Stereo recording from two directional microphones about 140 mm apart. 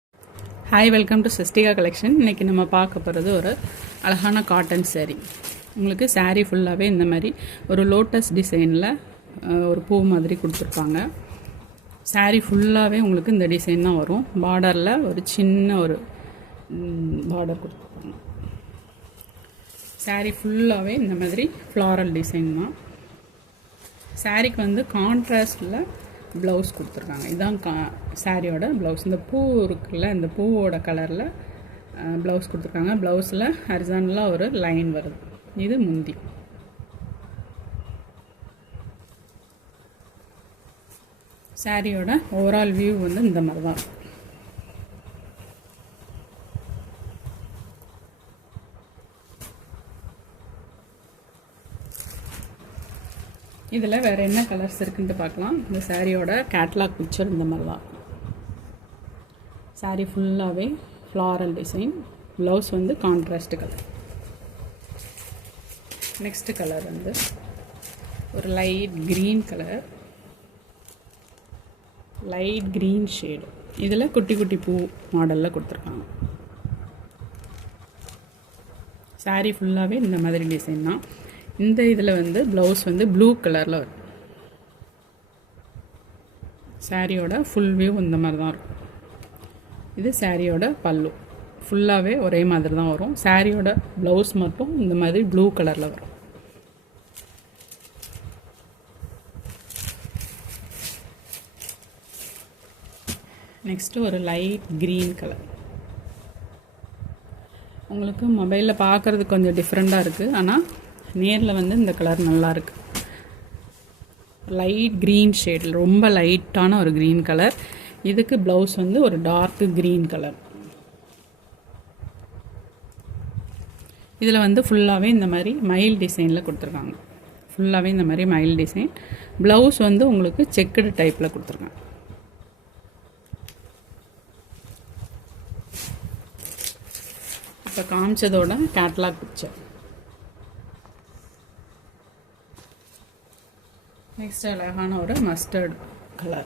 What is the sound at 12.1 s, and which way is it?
A woman's voice, 90° right.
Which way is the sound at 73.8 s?
55° right (ahead or behind).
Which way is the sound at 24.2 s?
90° right.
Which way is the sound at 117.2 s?
90° right.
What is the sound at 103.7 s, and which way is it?
Speech, 60° right (ahead or behind).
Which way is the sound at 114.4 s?
55° right (ahead or behind).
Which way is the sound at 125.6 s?
60° right (ahead or behind).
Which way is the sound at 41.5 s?
70° right (ahead or behind).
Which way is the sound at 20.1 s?
90° right.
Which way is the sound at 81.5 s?
80° right.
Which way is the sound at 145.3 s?
90° right.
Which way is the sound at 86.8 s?
65° right (ahead or behind).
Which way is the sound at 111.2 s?
50° right (ahead or behind).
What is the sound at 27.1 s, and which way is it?
Speech, 90° right.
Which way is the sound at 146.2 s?
55° right (ahead or behind).